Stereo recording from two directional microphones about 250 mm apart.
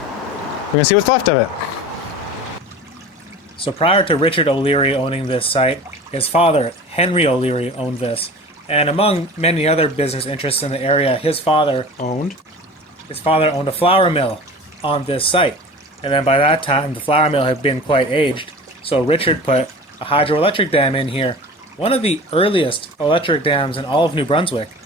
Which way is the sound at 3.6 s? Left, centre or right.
Left.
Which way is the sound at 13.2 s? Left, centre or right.
Left.